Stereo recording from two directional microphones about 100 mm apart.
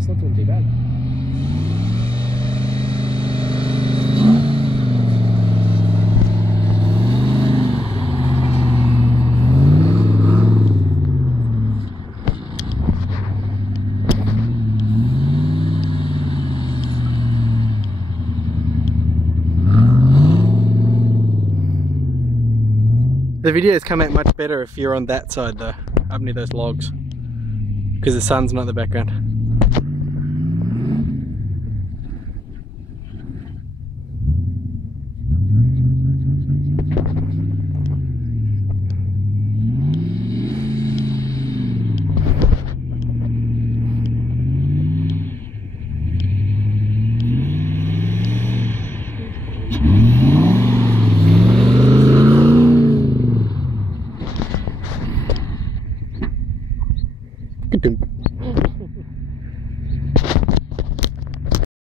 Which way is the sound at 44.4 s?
20° left (ahead or behind).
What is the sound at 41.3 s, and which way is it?
Vehicle, 35° left (ahead or behind).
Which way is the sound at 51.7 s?
50° right (ahead or behind).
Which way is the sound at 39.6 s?
35° left (ahead or behind).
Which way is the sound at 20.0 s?
10° right (ahead or behind).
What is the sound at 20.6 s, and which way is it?
Vehicle, 35° left (ahead or behind).